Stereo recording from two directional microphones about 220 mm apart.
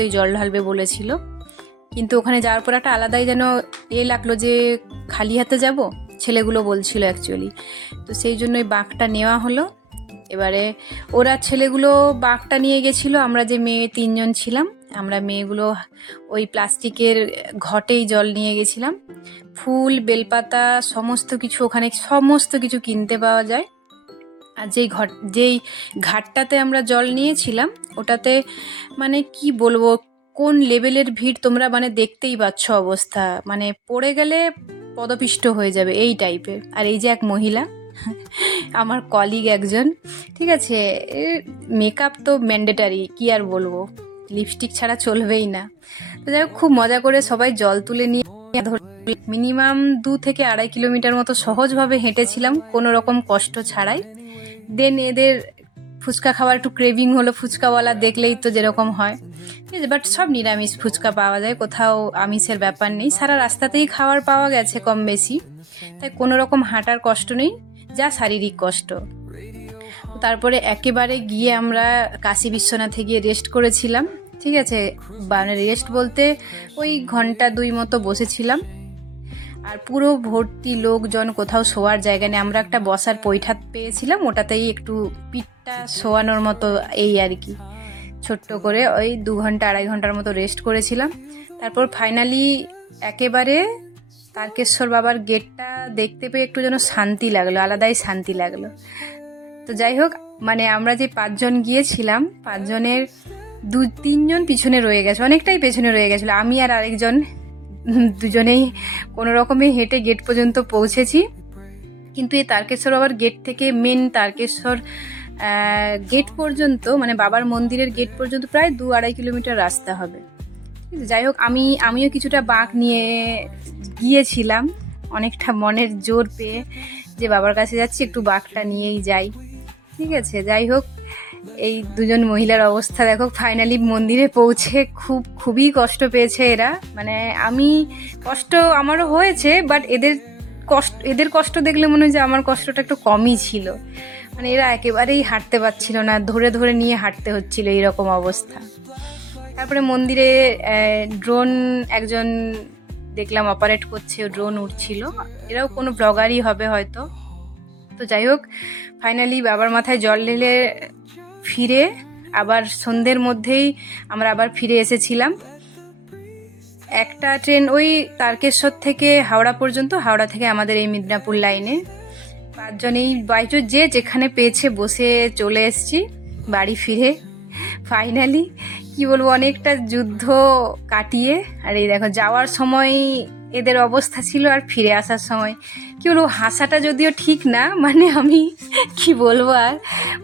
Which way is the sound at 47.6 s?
15° right (ahead or behind).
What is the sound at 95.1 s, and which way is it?
Speech, 15° right (ahead or behind).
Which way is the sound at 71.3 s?
20° right (ahead or behind).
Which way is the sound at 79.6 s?
15° right (ahead or behind).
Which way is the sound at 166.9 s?
10° right (ahead or behind).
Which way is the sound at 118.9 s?
10° right (ahead or behind).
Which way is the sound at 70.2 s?
20° right (ahead or behind).